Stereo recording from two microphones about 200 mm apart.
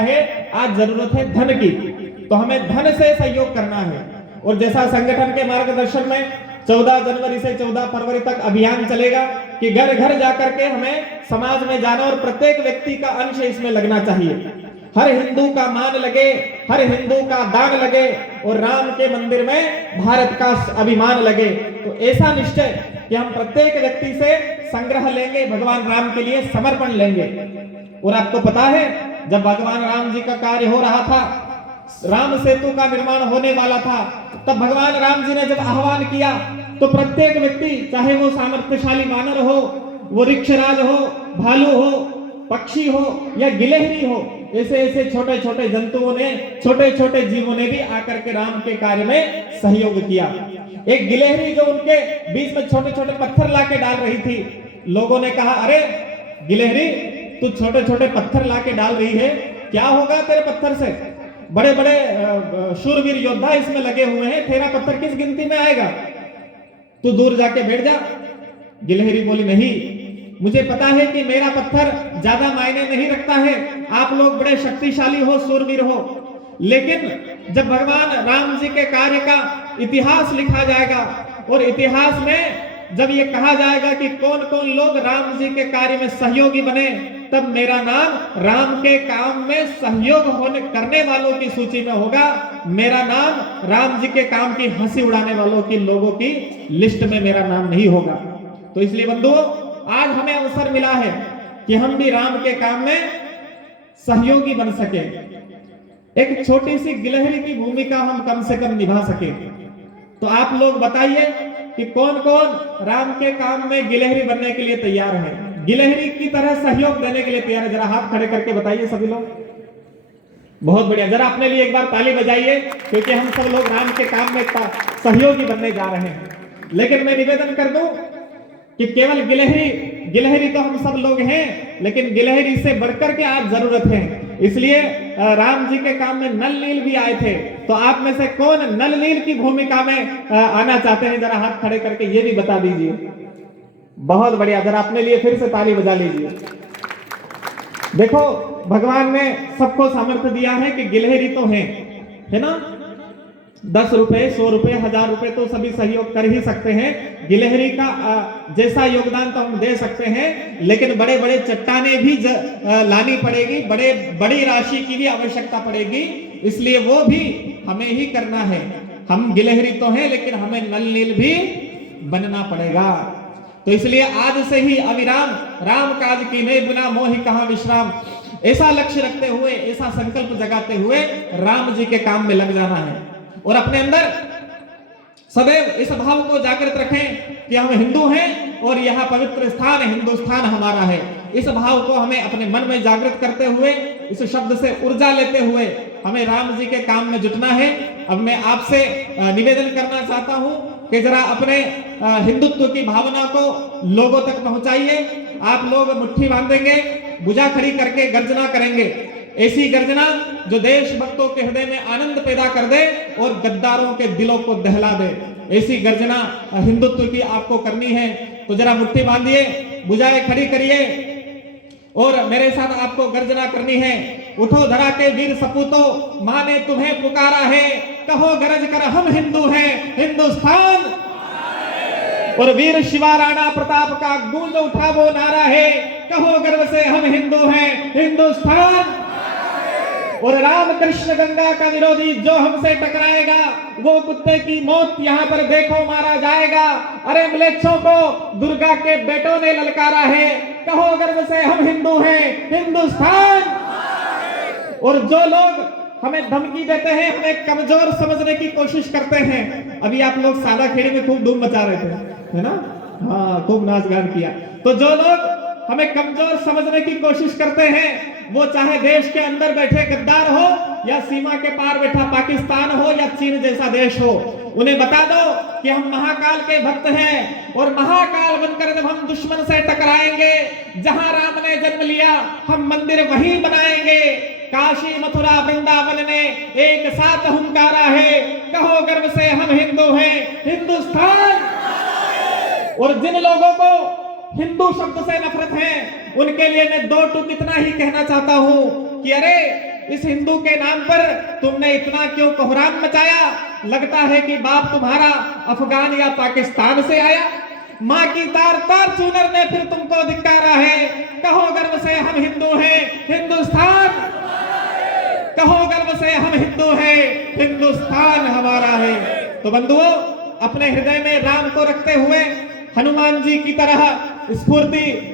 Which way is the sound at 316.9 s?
50° left (ahead or behind).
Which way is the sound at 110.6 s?
40° left (ahead or behind).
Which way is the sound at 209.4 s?
55° left (ahead or behind).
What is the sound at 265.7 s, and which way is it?
Speech, 40° left (ahead or behind).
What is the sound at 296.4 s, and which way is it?
A man's voice, 40° left (ahead or behind).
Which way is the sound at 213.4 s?
55° left (ahead or behind).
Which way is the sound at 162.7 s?
45° left (ahead or behind).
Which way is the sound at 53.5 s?
40° left (ahead or behind).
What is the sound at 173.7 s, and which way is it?
A man's voice, 50° left (ahead or behind).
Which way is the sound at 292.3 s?
35° right (ahead or behind).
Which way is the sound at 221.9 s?
55° left (ahead or behind).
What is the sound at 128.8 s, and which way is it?
A man's voice, 30° left (ahead or behind).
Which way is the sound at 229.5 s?
50° left (ahead or behind).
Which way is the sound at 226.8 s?
55° left (ahead or behind).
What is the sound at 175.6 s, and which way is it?
A man's voice, 50° left (ahead or behind).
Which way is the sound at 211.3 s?
55° left (ahead or behind).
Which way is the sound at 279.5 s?
50° left (ahead or behind).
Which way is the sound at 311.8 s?
45° left (ahead or behind).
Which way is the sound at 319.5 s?
45° left (ahead or behind).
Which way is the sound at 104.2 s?
40° left (ahead or behind).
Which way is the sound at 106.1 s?
45° left (ahead or behind).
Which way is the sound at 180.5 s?
45° left (ahead or behind).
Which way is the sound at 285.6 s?
50° left (ahead or behind).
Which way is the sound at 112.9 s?
45° left (ahead or behind).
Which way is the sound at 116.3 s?
45° left (ahead or behind).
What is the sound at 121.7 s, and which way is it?
Speech, 40° right (ahead or behind).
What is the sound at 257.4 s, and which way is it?
Speech, 40° left (ahead or behind).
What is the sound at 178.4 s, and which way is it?
A man's voice, 50° left (ahead or behind).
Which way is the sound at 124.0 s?
30° right (ahead or behind).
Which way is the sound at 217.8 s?
55° left (ahead or behind).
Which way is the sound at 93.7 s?
45° left (ahead or behind).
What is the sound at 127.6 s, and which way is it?
Speech, 40° left (ahead or behind).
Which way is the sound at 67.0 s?
45° left (ahead or behind).